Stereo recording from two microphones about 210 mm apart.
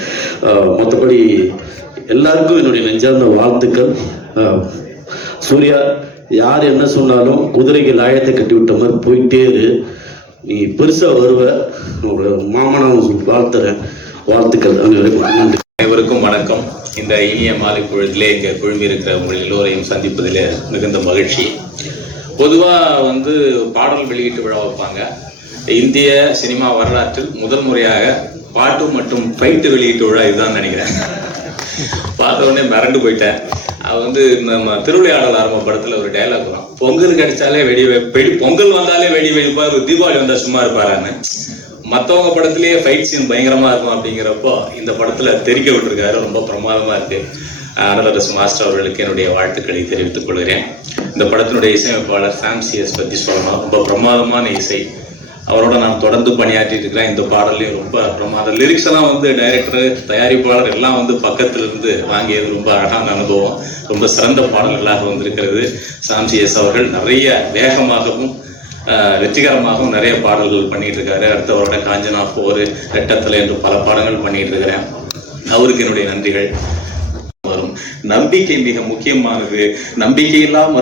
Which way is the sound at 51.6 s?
55° right (ahead or behind).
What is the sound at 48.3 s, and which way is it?
A man's voice, 55° right (ahead or behind).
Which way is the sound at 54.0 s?
55° right (ahead or behind).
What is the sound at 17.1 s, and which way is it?
A man's voice, 55° right (ahead or behind).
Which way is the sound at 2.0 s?
55° right (ahead or behind).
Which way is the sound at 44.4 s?
55° right (ahead or behind).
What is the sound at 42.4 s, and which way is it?
A man's voice, 50° right (ahead or behind).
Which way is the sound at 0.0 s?
50° right (ahead or behind).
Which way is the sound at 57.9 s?
50° right (ahead or behind).